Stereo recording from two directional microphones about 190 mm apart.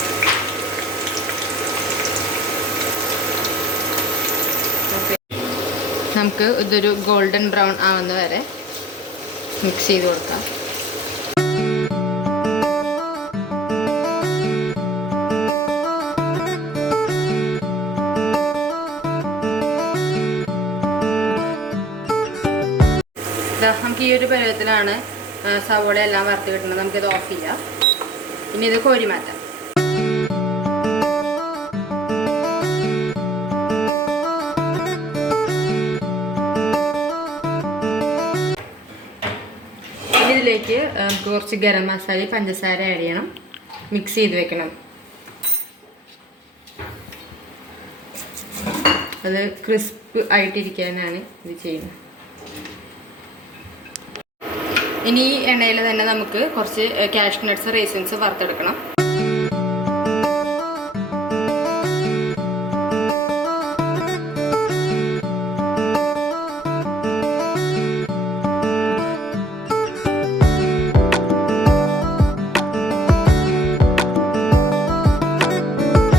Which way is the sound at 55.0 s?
45° right (ahead or behind).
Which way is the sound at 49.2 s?
45° right (ahead or behind).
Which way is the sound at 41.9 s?
45° right (ahead or behind).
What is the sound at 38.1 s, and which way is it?
Music, centre (ahead or behind).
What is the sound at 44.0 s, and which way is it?
A woman's voice, 50° right (ahead or behind).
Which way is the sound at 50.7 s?
60° right (ahead or behind).